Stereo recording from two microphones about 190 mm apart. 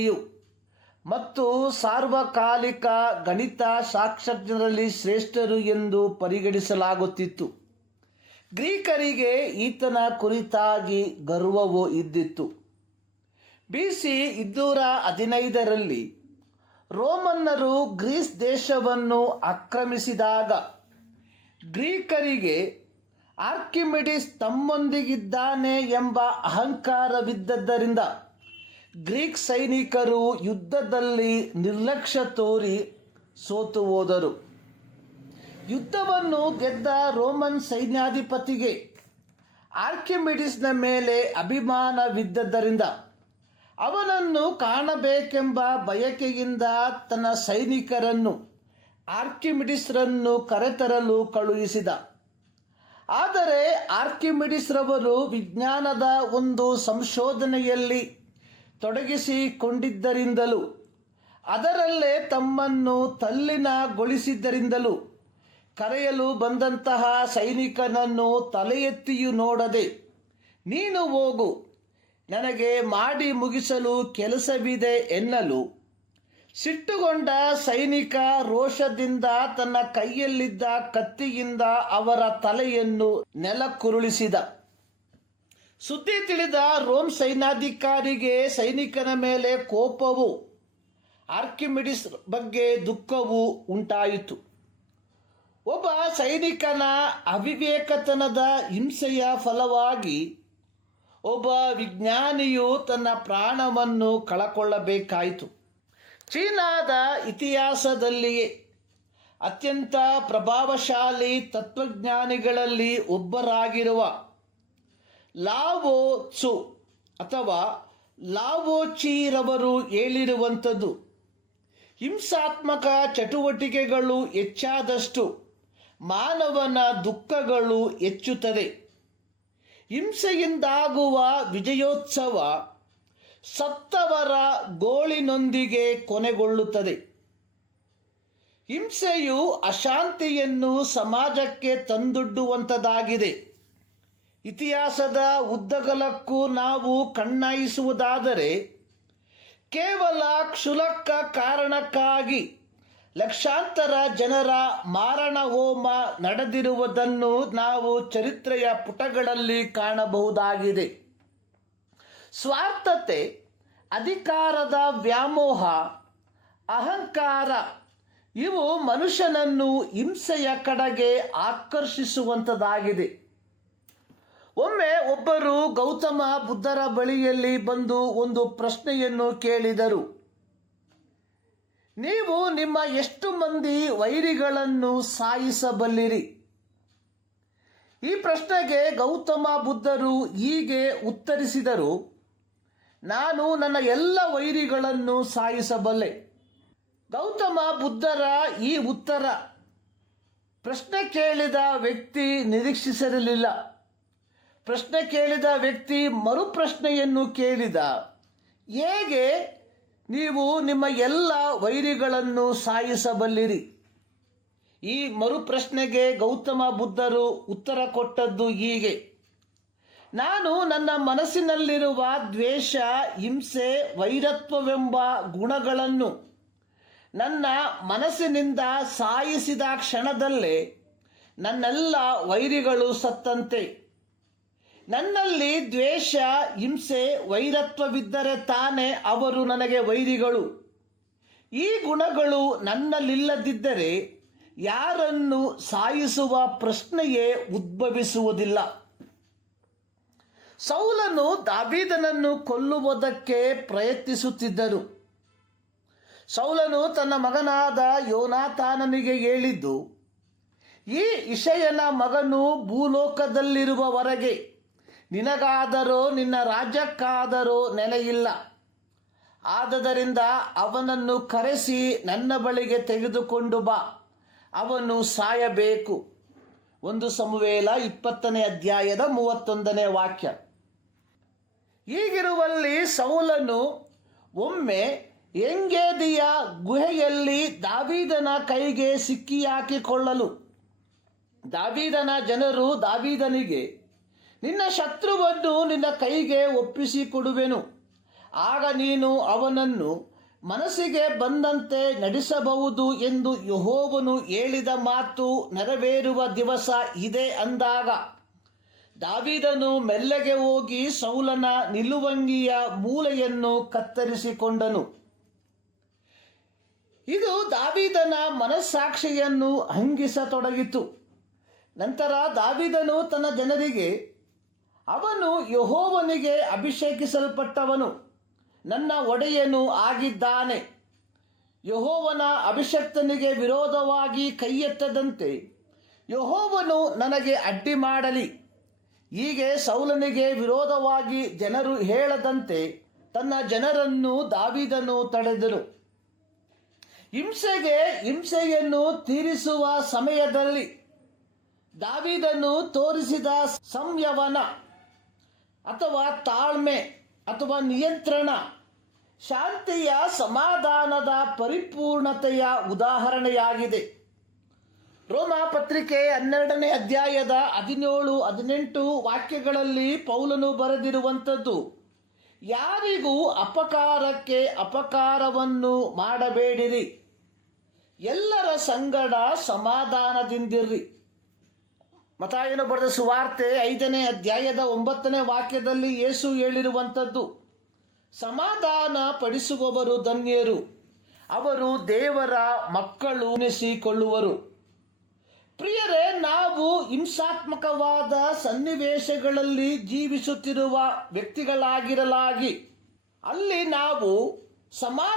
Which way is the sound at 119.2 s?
30° right (ahead or behind).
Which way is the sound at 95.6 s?
30° right (ahead or behind).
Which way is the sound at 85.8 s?
35° right (ahead or behind).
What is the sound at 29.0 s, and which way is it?
Speech, 25° right (ahead or behind).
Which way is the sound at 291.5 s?
25° right (ahead or behind).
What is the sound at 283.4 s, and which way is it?
A man's voice, 25° right (ahead or behind).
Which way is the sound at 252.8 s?
20° right (ahead or behind).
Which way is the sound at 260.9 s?
25° right (ahead or behind).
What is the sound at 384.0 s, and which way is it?
A woman's voice, 35° right (ahead or behind).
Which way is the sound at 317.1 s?
30° right (ahead or behind).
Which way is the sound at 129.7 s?
35° right (ahead or behind).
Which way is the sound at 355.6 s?
30° right (ahead or behind).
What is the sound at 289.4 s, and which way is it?
Speech, 20° right (ahead or behind).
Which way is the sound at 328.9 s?
30° right (ahead or behind).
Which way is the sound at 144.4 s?
30° right (ahead or behind).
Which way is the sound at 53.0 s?
25° right (ahead or behind).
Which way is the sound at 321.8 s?
30° right (ahead or behind).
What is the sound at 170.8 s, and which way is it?
Speech, 20° right (ahead or behind).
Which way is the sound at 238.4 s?
25° right (ahead or behind).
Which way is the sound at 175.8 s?
25° right (ahead or behind).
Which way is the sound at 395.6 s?
30° right (ahead or behind).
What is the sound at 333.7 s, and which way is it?
A man's voice, 30° right (ahead or behind).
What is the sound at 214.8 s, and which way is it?
Speech, 30° right (ahead or behind).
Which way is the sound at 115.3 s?
30° right (ahead or behind).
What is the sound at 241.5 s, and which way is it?
Speech, 25° right (ahead or behind).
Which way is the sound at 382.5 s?
20° right (ahead or behind).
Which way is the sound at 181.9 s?
20° right (ahead or behind).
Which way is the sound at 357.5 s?
25° right (ahead or behind).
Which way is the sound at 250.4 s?
20° right (ahead or behind).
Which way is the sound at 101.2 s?
30° right (ahead or behind).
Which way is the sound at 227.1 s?
25° right (ahead or behind).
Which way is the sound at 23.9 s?
25° right (ahead or behind).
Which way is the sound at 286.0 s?
25° right (ahead or behind).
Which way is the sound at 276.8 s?
25° right (ahead or behind).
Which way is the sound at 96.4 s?
30° right (ahead or behind).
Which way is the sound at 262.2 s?
20° right (ahead or behind).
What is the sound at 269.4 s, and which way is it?
A man's voice, 30° right (ahead or behind).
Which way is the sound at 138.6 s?
30° right (ahead or behind).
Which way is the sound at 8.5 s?
25° right (ahead or behind).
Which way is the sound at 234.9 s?
30° right (ahead or behind).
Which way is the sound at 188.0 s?
20° right (ahead or behind).